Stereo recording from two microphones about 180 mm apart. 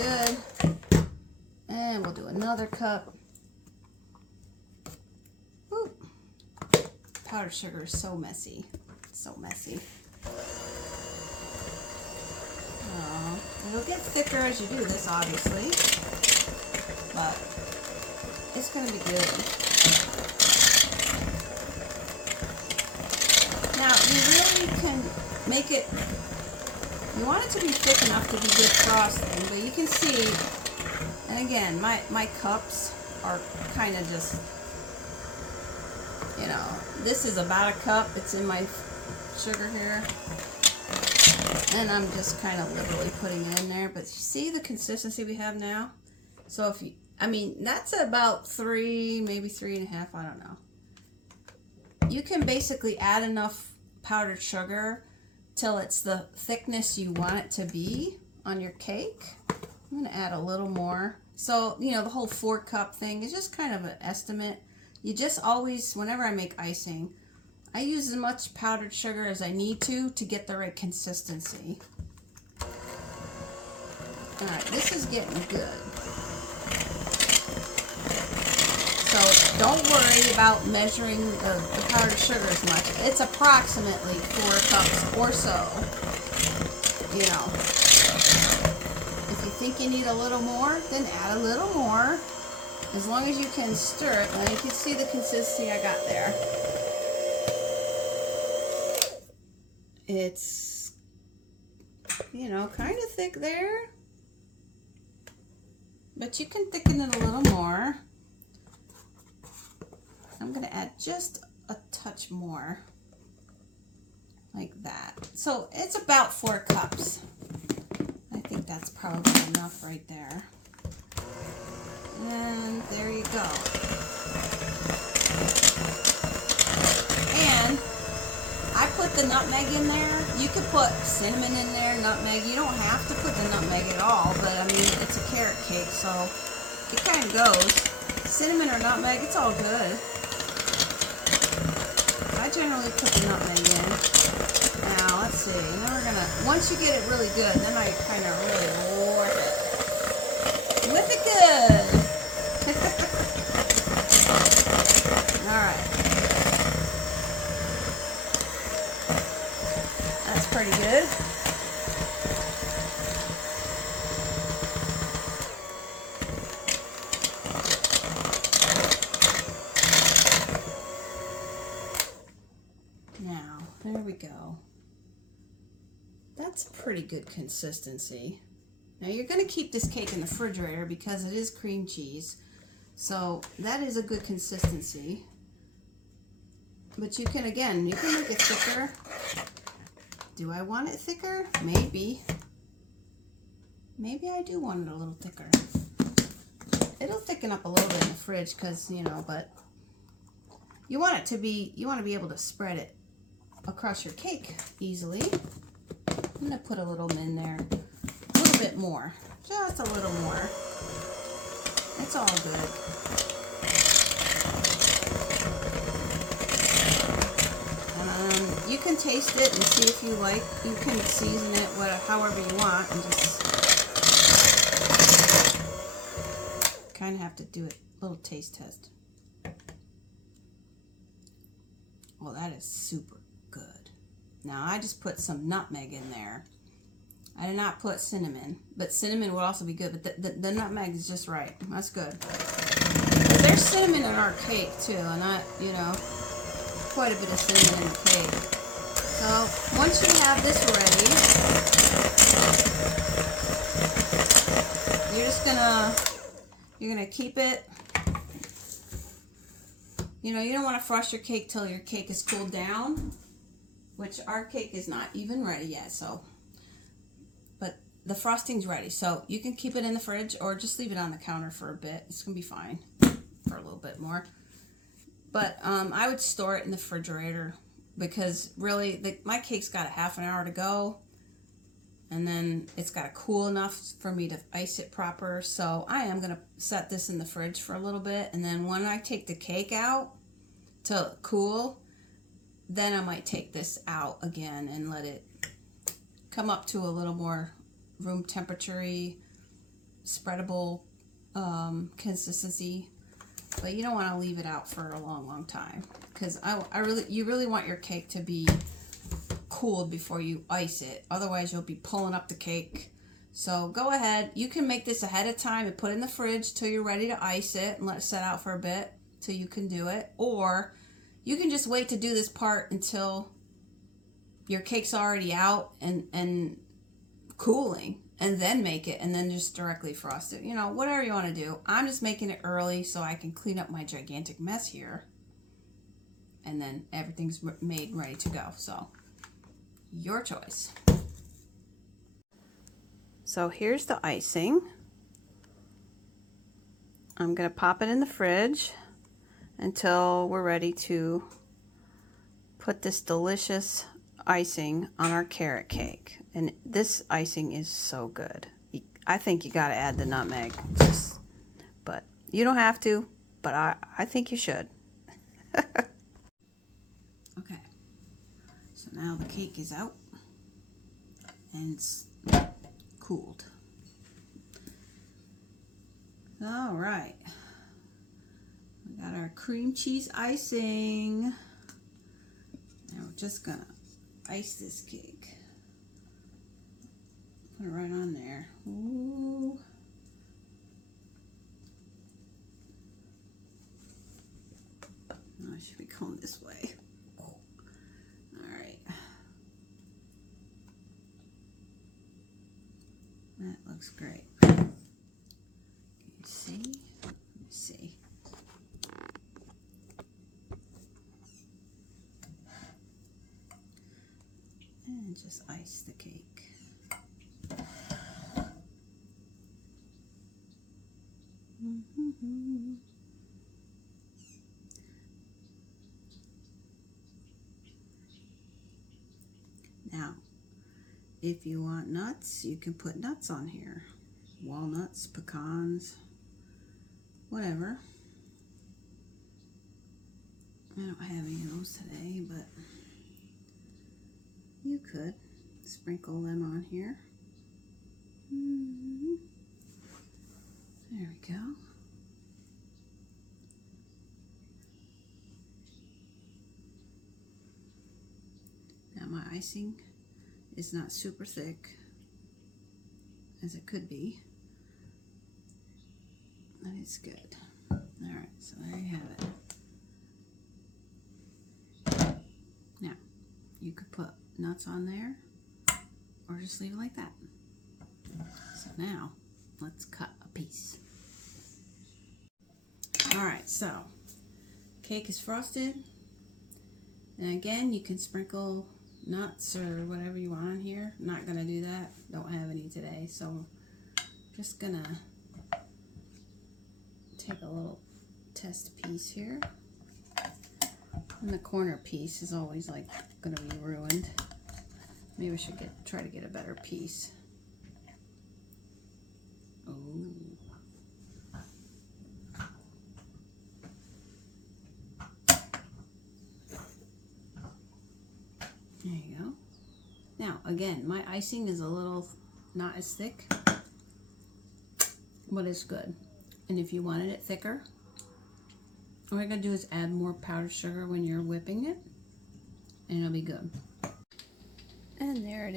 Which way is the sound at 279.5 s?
30° right (ahead or behind).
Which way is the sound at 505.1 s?
25° right (ahead or behind).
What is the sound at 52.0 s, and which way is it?
Speech, 25° right (ahead or behind).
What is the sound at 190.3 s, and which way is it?
Speech, 20° right (ahead or behind).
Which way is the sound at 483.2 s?
30° right (ahead or behind).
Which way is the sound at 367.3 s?
15° right (ahead or behind).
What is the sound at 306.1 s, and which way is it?
A woman's voice, 25° right (ahead or behind).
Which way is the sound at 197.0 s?
25° right (ahead or behind).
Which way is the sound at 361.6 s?
5° right (ahead or behind).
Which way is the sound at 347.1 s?
10° right (ahead or behind).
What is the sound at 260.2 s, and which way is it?
Speech, 25° right (ahead or behind).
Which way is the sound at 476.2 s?
20° right (ahead or behind).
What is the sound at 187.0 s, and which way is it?
Speech, 25° right (ahead or behind).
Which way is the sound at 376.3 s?
15° right (ahead or behind).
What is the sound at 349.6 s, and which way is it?
Speech, 10° right (ahead or behind).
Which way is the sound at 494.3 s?
25° right (ahead or behind).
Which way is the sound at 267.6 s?
30° right (ahead or behind).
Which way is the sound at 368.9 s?
20° right (ahead or behind).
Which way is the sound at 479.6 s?
25° right (ahead or behind).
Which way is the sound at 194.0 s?
25° right (ahead or behind).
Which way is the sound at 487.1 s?
25° right (ahead or behind).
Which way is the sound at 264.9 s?
25° right (ahead or behind).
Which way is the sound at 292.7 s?
25° right (ahead or behind).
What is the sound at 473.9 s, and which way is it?
Speech, 20° right (ahead or behind).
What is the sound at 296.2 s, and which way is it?
Speech, 25° right (ahead or behind).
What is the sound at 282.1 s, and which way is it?
Speech, 25° right (ahead or behind).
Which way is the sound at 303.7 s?
25° right (ahead or behind).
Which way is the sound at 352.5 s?
5° right (ahead or behind).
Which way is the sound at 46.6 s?
25° right (ahead or behind).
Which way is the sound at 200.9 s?
20° right (ahead or behind).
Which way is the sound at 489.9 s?
20° right (ahead or behind).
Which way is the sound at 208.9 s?
25° right (ahead or behind).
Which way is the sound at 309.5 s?
30° right (ahead or behind).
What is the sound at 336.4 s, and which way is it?
Speech, 25° right (ahead or behind).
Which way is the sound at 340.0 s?
25° right (ahead or behind).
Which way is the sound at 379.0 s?
15° right (ahead or behind).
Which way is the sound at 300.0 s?
25° right (ahead or behind).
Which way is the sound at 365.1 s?
5° right (ahead or behind).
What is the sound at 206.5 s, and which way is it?
Speech, 25° right (ahead or behind).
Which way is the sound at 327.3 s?
25° right (ahead or behind).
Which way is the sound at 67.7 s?
25° right (ahead or behind).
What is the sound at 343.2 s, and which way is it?
Speech, 5° right (ahead or behind).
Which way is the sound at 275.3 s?
25° right (ahead or behind).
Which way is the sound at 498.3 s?
25° right (ahead or behind).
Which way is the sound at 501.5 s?
25° right (ahead or behind).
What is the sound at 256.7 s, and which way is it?
Speech, 20° right (ahead or behind).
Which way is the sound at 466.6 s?
20° right (ahead or behind).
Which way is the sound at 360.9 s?
25° right (ahead or behind).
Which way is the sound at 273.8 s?
25° right (ahead or behind).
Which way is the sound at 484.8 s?
25° right (ahead or behind).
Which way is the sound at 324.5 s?
25° right (ahead or behind).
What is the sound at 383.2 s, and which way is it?
Speech, 20° right (ahead or behind).